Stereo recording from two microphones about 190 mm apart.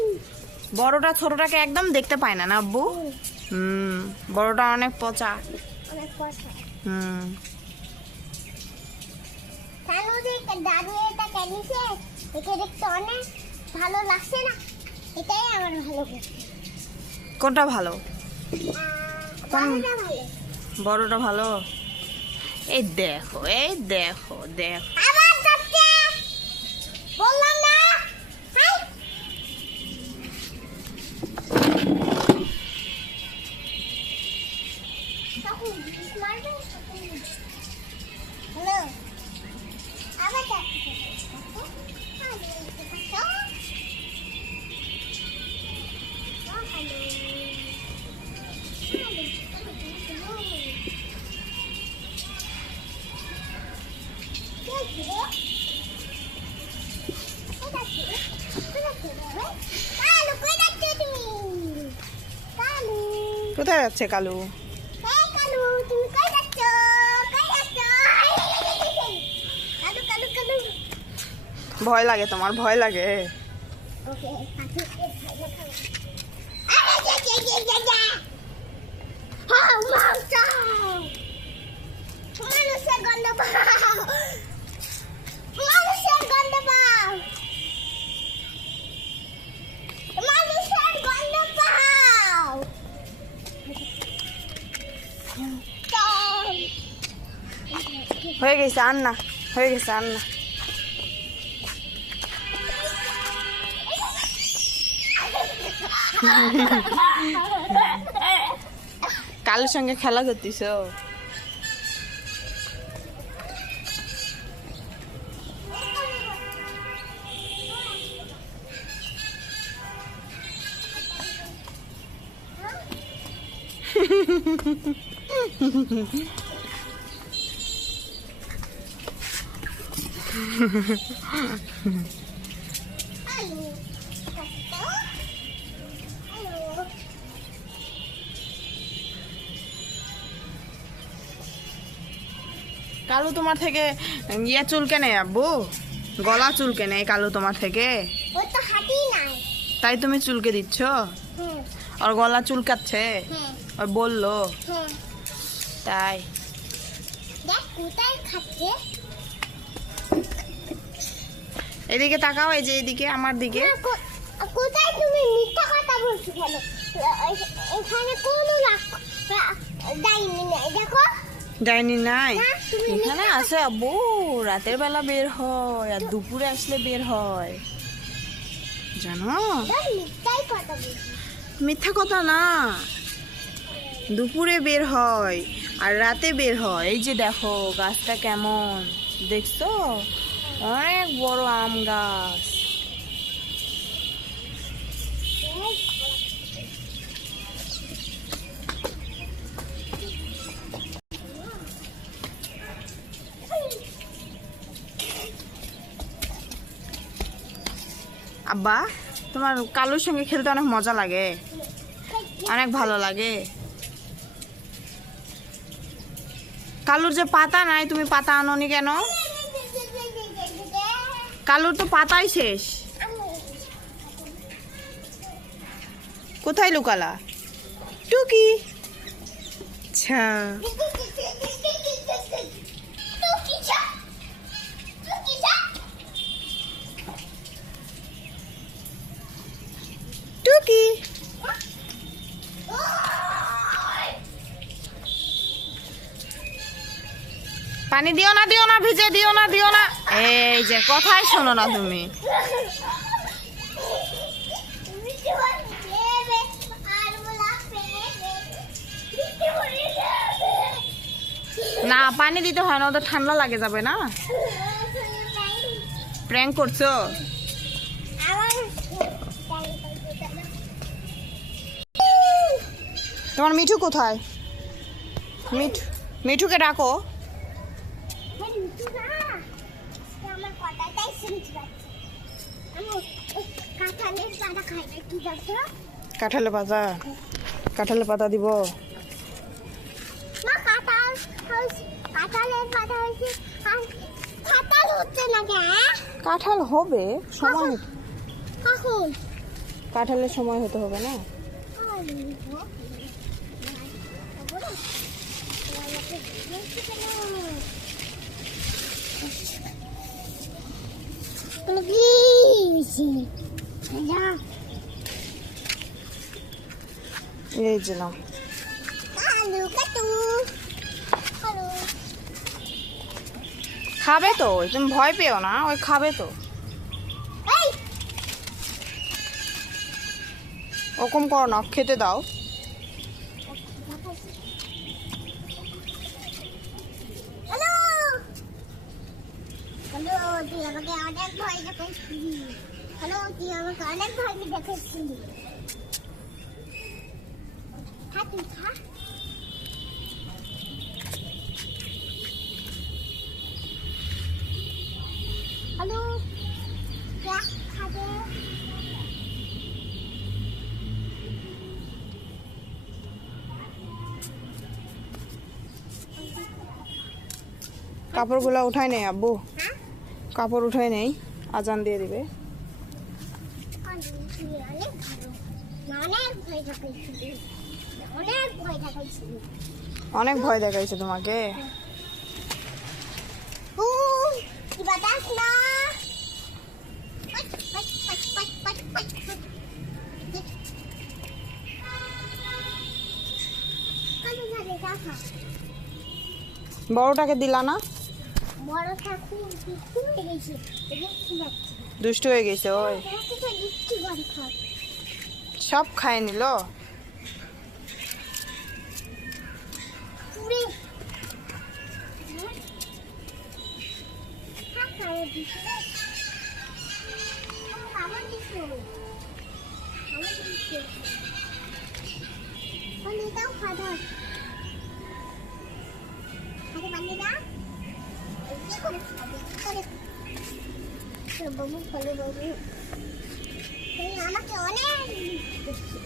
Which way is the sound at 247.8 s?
5° right (ahead or behind).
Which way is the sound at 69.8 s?
40° left (ahead or behind).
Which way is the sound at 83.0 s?
60° left (ahead or behind).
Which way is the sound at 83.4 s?
45° left (ahead or behind).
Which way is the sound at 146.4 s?
5° right (ahead or behind).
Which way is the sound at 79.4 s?
25° left (ahead or behind).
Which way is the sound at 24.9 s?
45° left (ahead or behind).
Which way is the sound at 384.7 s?
25° left (ahead or behind).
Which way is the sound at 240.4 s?
30° left (ahead or behind).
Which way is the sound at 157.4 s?
65° left (ahead or behind).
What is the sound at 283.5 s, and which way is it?
Speech, 55° left (ahead or behind).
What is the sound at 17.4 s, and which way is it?
Speech, 5° right (ahead or behind).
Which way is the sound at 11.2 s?
25° left (ahead or behind).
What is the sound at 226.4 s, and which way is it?
A woman's voice, centre (ahead or behind).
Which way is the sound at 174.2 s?
20° right (ahead or behind).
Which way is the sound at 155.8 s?
10° right (ahead or behind).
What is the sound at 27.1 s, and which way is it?
A child's voice, 30° left (ahead or behind).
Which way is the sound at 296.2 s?
Centre (ahead or behind).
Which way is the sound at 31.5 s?
Centre (ahead or behind).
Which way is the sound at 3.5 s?
5° left (ahead or behind).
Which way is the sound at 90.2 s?
20° left (ahead or behind).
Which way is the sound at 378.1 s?
60° right (ahead or behind).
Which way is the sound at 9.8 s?
40° left (ahead or behind).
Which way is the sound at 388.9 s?
20° left (ahead or behind).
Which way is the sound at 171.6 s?
5° left (ahead or behind).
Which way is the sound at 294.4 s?
25° left (ahead or behind).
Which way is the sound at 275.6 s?
15° left (ahead or behind).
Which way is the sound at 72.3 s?
Centre (ahead or behind).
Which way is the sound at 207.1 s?
40° left (ahead or behind).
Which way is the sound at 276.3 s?
5° left (ahead or behind).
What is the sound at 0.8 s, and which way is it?
Speech, 15° right (ahead or behind).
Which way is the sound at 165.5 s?
25° left (ahead or behind).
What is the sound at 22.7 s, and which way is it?
Speech, 10° right (ahead or behind).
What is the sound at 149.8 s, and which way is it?
Speech, 5° left (ahead or behind).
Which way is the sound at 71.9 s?
15° left (ahead or behind).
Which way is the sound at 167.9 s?
30° left (ahead or behind).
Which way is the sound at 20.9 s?
15° right (ahead or behind).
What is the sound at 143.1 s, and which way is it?
A woman's voice, 25° right (ahead or behind).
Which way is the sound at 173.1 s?
10° right (ahead or behind).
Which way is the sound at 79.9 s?
40° left (ahead or behind).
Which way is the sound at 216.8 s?
Centre (ahead or behind).